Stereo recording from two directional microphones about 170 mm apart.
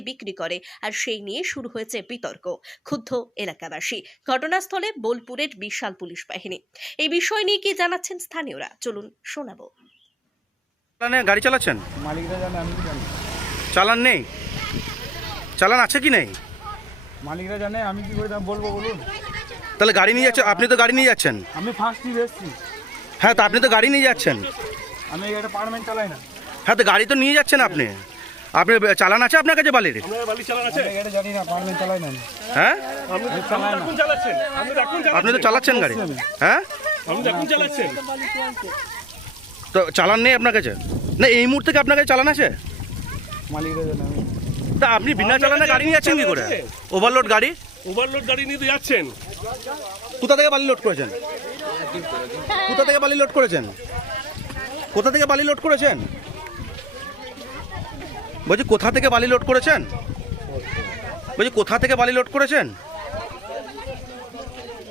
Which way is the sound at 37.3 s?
85° left.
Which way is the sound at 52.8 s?
25° right (ahead or behind).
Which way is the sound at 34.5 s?
15° left (ahead or behind).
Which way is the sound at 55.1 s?
15° right (ahead or behind).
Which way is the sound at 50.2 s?
20° right (ahead or behind).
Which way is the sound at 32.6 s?
5° left (ahead or behind).